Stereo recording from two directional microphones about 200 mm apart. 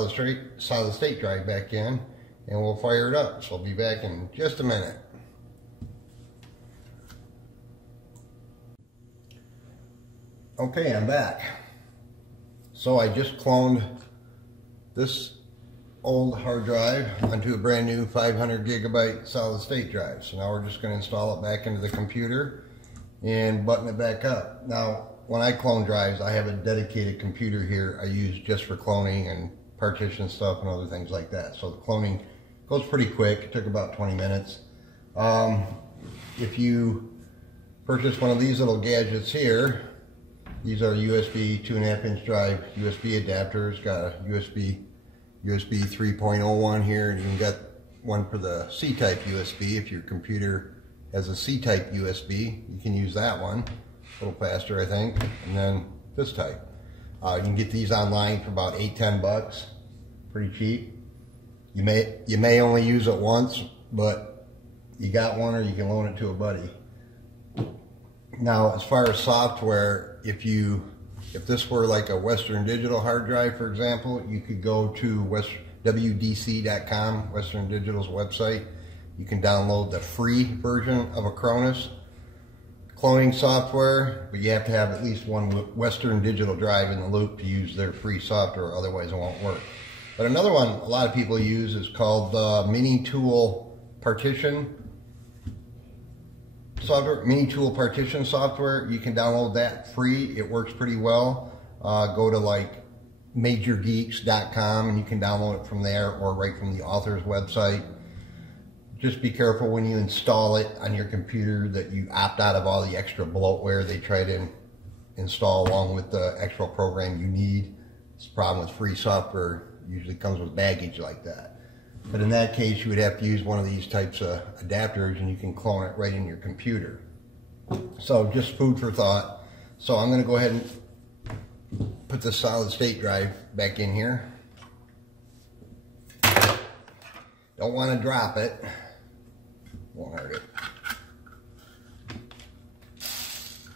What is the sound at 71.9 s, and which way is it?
Speech, 30° right (ahead or behind).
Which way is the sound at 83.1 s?
25° right (ahead or behind).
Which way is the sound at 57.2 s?
25° right (ahead or behind).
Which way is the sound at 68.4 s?
25° right (ahead or behind).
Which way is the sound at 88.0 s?
25° right (ahead or behind).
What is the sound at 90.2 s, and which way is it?
Speech, 20° right (ahead or behind).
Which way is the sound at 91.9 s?
25° right (ahead or behind).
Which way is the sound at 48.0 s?
30° right (ahead or behind).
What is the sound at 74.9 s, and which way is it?
Speech, 25° right (ahead or behind).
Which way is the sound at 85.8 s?
25° right (ahead or behind).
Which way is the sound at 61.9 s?
25° right (ahead or behind).